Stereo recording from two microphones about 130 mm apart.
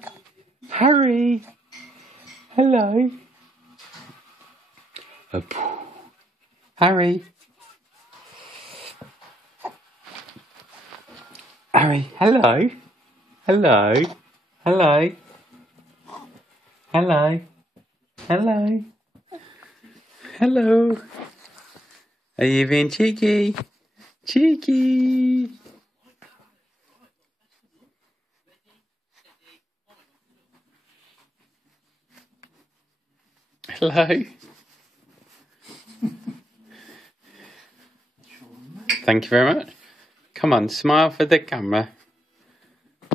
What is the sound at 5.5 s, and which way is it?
Speech, 65° right (ahead or behind).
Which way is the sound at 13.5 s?
60° right (ahead or behind).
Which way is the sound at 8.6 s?
45° right (ahead or behind).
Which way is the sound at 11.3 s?
55° right (ahead or behind).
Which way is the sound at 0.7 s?
60° right (ahead or behind).